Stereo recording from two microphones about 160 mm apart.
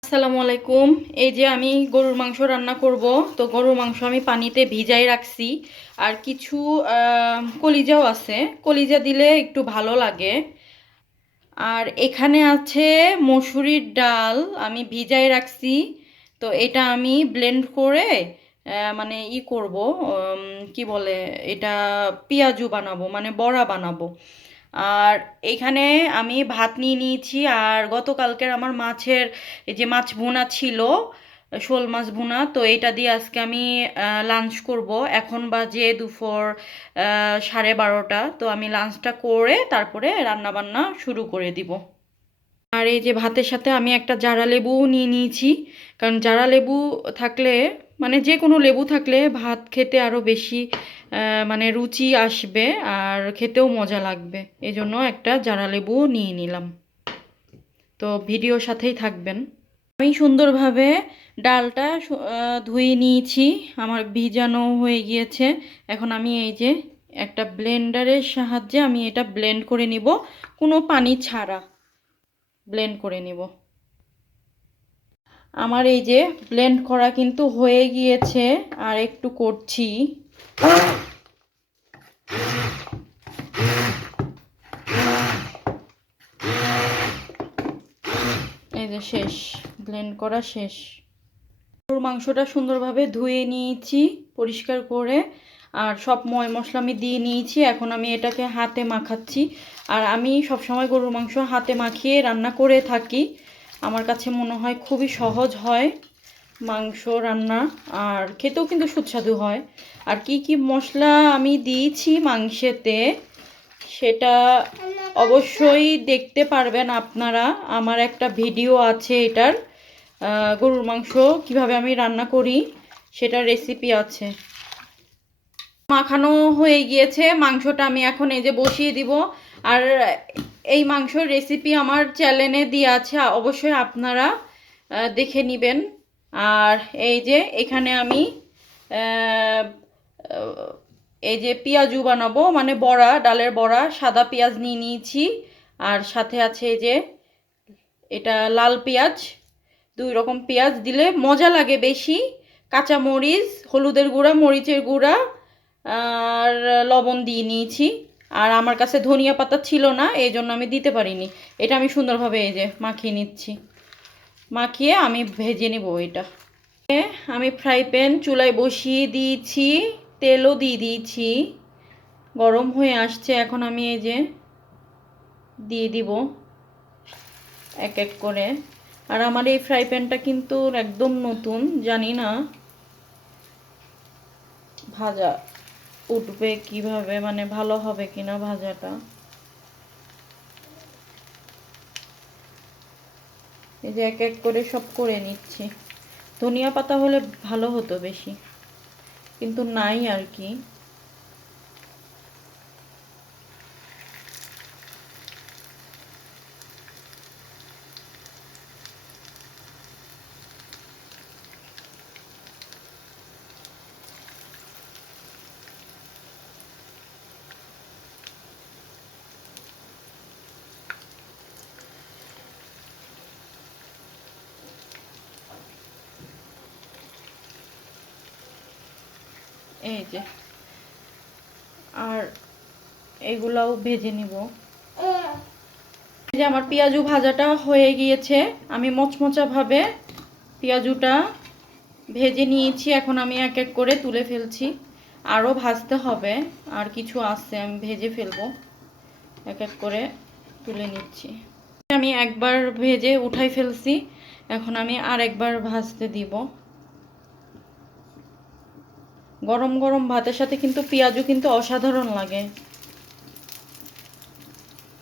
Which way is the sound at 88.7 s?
Centre (ahead or behind).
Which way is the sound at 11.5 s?
Centre (ahead or behind).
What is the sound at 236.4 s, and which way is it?
A woman's voice, centre (ahead or behind).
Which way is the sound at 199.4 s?
15° right (ahead or behind).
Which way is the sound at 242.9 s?
Centre (ahead or behind).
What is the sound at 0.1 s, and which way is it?
Speech, centre (ahead or behind).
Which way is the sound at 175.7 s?
5° right (ahead or behind).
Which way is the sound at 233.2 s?
10° left (ahead or behind).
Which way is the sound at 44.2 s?
5° right (ahead or behind).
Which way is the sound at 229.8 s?
5° left (ahead or behind).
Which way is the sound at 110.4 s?
Centre (ahead or behind).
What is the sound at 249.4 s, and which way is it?
Speech, centre (ahead or behind).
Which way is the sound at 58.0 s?
5° right (ahead or behind).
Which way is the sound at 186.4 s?
5° right (ahead or behind).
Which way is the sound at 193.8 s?
20° right (ahead or behind).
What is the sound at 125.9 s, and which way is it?
A woman's voice, centre (ahead or behind).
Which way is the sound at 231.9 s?
15° left (ahead or behind).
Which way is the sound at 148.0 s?
Centre (ahead or behind).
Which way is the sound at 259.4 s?
Centre (ahead or behind).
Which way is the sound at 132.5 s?
Centre (ahead or behind).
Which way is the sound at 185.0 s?
20° right (ahead or behind).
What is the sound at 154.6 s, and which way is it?
Mantra, centre (ahead or behind).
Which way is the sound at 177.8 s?
10° right (ahead or behind).